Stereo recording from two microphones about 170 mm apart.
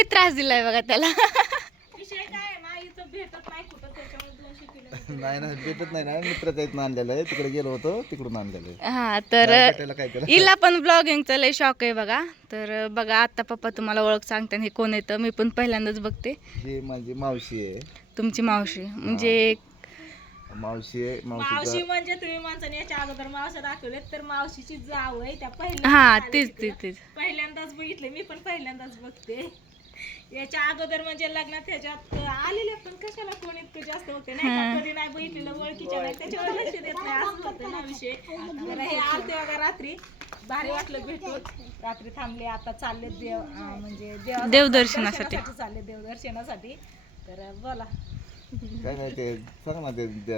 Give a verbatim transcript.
त्रास दिलाय बघा त्याला. विषय काय माईचं भेटत नाही कुठं त्याच्यामुळे दोनशे किलो नाही ना भेटत नाही ना. मित्राचा एक आणलेलं आहे तिकडे गेलो होतो तिकडून आणलेलं आहे. हा तर हिला पण ब्लॉगिंगचा लय शॉक आहे बघा. तर बघा आता पप्पा तुम्हाला ओळख सांगते हे कोण येतं. मी पण पहिल्यांदाच बघते. ही माझी मावशी आहे. तुमची मावशी म्हणजे मावशी आहे. मावशी म्हणजे तुम्ही माणसाने याच्या अगोदर मावशी दाखवलेत तर मावशीची जाव आहे त्या पहिल्या. हा तीच तीच पहिल्यांदाच बघितले. मी पण पहिल्यांदाच बघते. याच्या अगोदर म्हणजे लग्नात ह्याच्यात आलेले पण कशाला कोण इतकं जास्त होते नाही का. कधी नाही बघितलेलं ओळखीच्या नाही त्याच्यावर लक्ष देत नाही असं होतं ना विषय. तर हे आलते बघा रात्री भारी वाटलं भेटून. रात्री थांबले आता चालले देव म्हणजे देवदर्शनासाठी चालले देवदर्शनासाठी. तर बोला काय नाही ते सांग ना ते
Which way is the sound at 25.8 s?
5° left (ahead or behind).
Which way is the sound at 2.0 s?
80° left.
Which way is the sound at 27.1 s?
90° left.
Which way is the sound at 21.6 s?
80° left.